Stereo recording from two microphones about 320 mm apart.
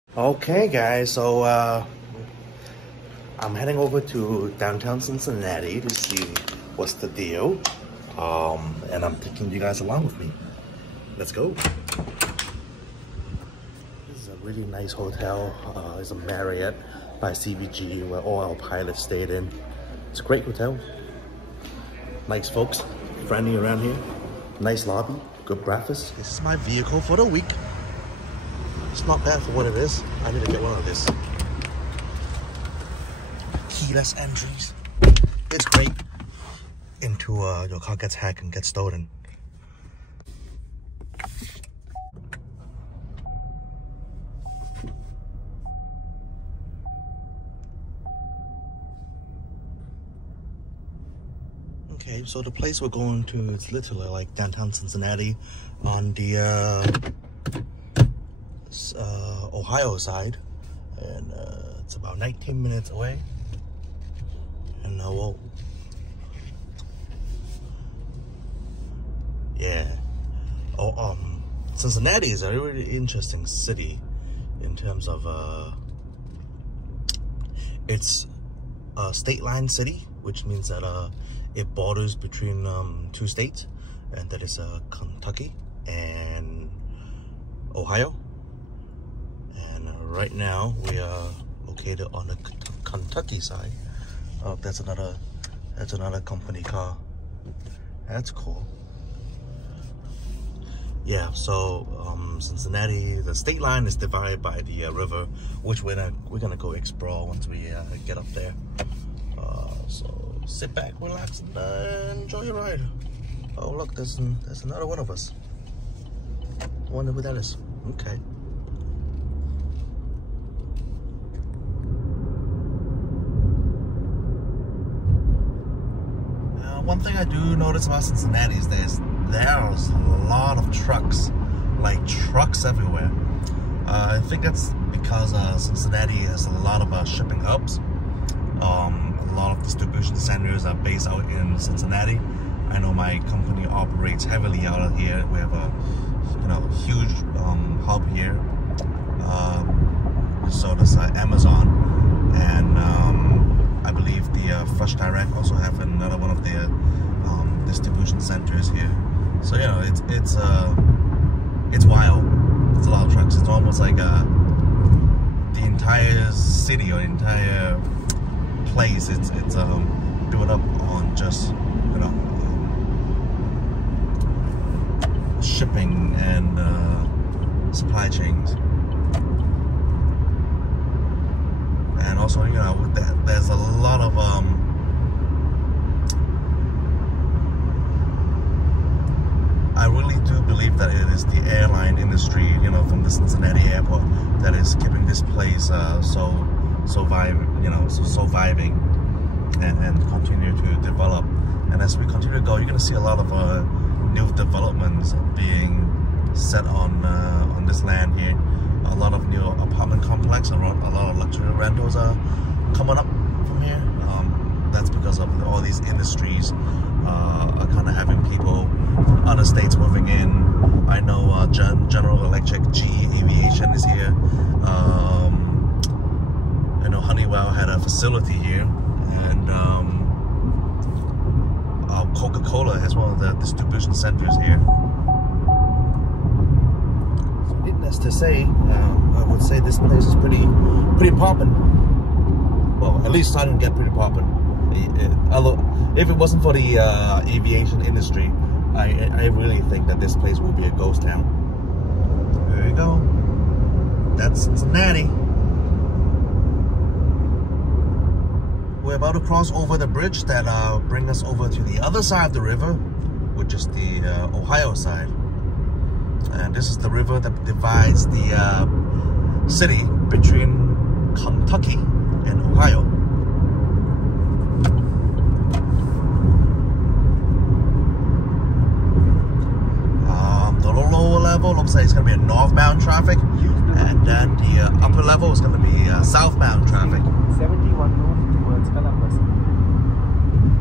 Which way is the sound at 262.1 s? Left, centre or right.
Centre.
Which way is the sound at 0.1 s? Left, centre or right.
Centre.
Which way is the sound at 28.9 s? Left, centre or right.
Centre.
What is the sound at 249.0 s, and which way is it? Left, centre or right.
Speech, centre.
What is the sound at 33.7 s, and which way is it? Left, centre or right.
Music, right.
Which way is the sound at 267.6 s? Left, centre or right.
Centre.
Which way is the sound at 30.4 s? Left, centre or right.
Centre.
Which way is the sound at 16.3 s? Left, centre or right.
Centre.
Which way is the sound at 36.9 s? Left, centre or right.
Centre.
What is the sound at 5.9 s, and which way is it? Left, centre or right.
Speech, centre.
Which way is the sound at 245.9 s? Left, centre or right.
Centre.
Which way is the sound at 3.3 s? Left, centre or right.
Centre.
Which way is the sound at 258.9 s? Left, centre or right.
Centre.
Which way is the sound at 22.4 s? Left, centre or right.
Centre.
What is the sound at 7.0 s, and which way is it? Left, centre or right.
Speech, centre.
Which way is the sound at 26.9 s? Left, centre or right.
Right.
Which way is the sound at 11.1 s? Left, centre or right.
Right.